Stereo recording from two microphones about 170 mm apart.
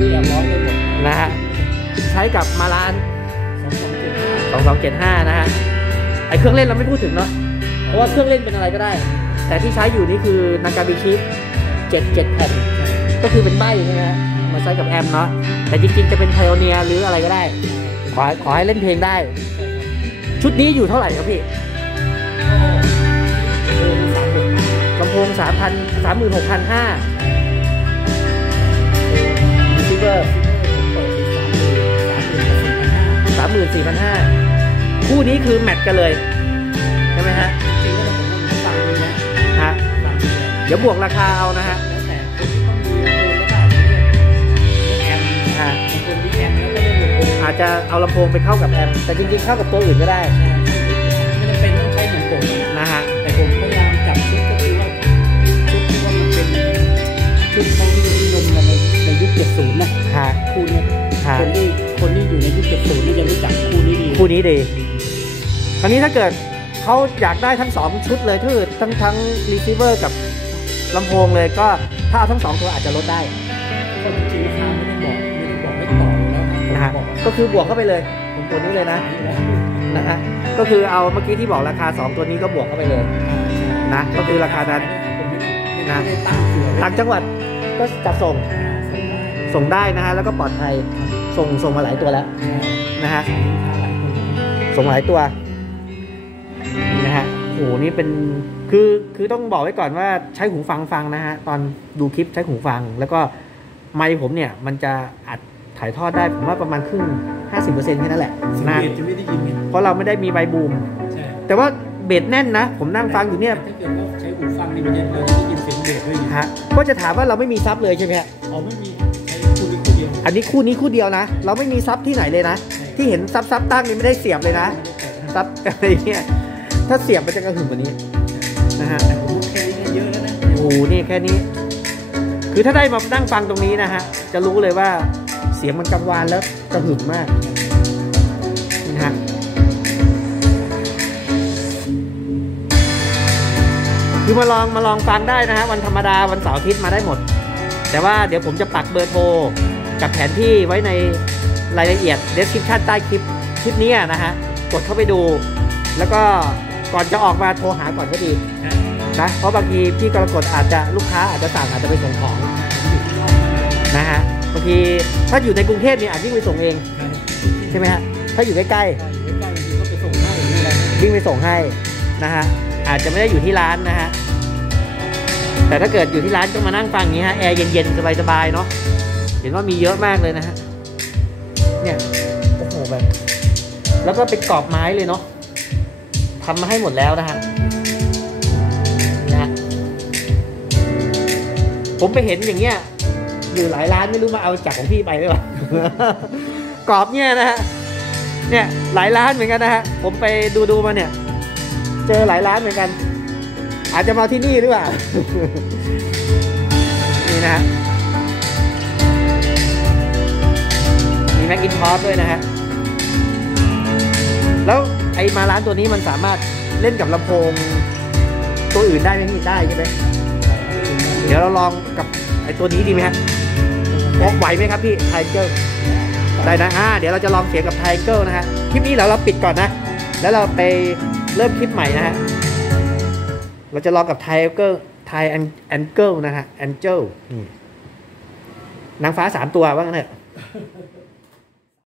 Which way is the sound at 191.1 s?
35° left (ahead or behind).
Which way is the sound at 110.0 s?
Centre (ahead or behind).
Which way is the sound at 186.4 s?
10° right (ahead or behind).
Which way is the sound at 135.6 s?
15° left (ahead or behind).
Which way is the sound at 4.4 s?
10° left (ahead or behind).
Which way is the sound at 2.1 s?
20° left (ahead or behind).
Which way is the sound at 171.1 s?
15° left (ahead or behind).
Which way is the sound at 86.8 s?
15° left (ahead or behind).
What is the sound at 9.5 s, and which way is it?
Speech, 15° left (ahead or behind).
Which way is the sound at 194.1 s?
35° left (ahead or behind).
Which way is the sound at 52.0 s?
10° left (ahead or behind).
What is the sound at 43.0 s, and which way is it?
Music, 5° left (ahead or behind).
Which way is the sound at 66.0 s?
10° left (ahead or behind).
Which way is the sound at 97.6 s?
5° left (ahead or behind).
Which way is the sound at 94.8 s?
20° left (ahead or behind).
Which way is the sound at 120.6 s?
20° left (ahead or behind).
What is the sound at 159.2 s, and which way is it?
Speech, 10° left (ahead or behind).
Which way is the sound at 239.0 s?
10° right (ahead or behind).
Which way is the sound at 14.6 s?
20° left (ahead or behind).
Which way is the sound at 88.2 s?
30° left (ahead or behind).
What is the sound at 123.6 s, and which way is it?
A woman's voice, 15° left (ahead or behind).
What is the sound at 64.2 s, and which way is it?
Speech, 15° left (ahead or behind).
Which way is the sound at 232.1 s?
15° right (ahead or behind).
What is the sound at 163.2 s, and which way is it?
Music, 10° left (ahead or behind).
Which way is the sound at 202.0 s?
10° left (ahead or behind).